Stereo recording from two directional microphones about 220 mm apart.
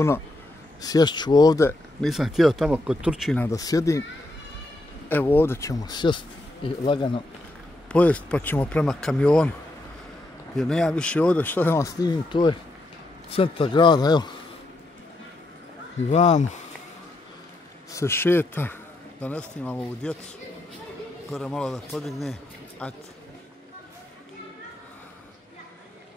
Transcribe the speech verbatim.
Ono, sješću ovdje, nisam htio tamo kod Turčina da sjedim. Evo ovdje ćemo sjest i lagano pojest, pa ćemo prema kamionu. Jer nema više ovdje što da vam snimim, to je centar grada, evo. I vam se šeta, da ne snimam ovu djecu. Gore malo da podigne, eto.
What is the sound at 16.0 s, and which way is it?
Speech, 30° left (ahead or behind).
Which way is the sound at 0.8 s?
20° left (ahead or behind).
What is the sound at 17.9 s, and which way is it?
A man's voice, 10° left (ahead or behind).